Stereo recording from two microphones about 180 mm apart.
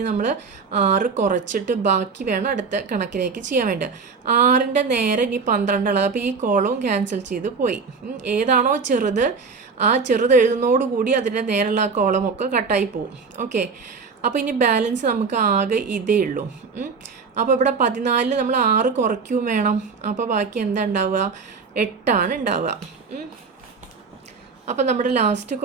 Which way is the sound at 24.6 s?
40° right (ahead or behind).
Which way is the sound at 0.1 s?
40° right (ahead or behind).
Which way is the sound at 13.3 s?
40° right (ahead or behind).